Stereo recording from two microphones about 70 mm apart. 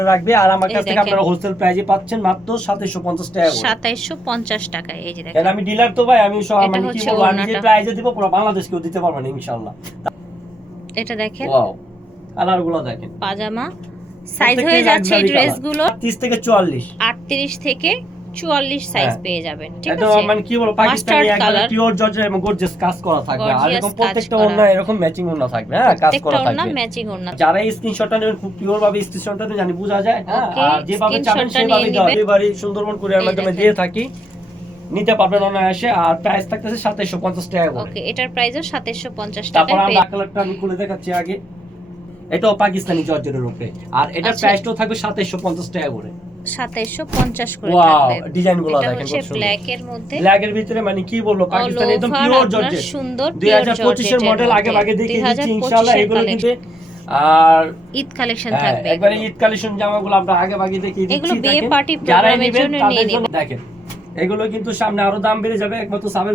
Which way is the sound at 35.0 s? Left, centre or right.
Centre.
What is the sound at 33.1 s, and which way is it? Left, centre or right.
A woman's voice, centre.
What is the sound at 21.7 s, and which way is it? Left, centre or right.
Speech, left.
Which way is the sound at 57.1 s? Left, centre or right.
Centre.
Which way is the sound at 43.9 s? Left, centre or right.
Right.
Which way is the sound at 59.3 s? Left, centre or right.
Centre.